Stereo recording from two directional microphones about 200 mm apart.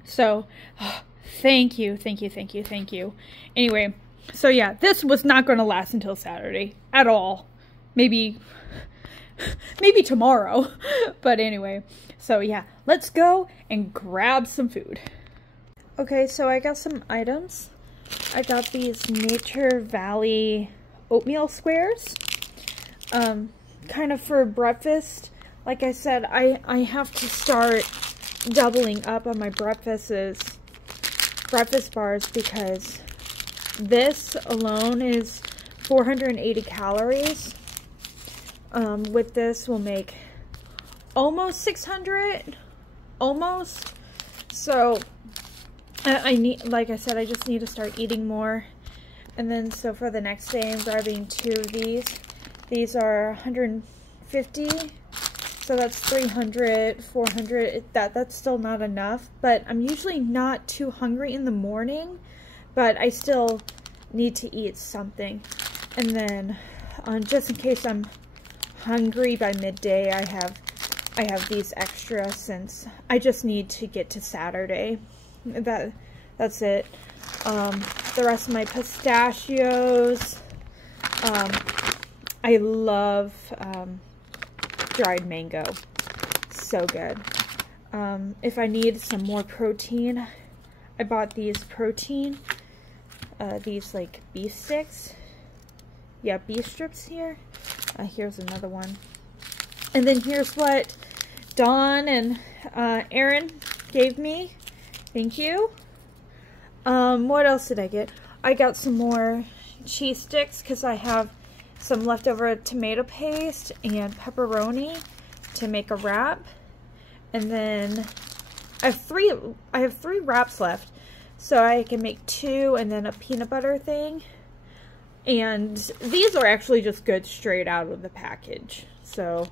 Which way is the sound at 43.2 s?
5° left (ahead or behind).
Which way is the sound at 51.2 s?
35° left (ahead or behind).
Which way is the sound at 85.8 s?
15° left (ahead or behind).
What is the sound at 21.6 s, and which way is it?
Speech, 10° left (ahead or behind).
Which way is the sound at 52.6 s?
15° left (ahead or behind).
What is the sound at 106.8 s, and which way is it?
A woman's voice, 10° left (ahead or behind).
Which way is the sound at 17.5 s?
35° left (ahead or behind).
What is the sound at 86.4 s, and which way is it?
Speech, 15° left (ahead or behind).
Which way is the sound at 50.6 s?
25° left (ahead or behind).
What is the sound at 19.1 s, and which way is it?
Speech, 10° left (ahead or behind).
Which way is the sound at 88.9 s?
25° left (ahead or behind).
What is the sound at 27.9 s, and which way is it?
Crumpling, 30° left (ahead or behind).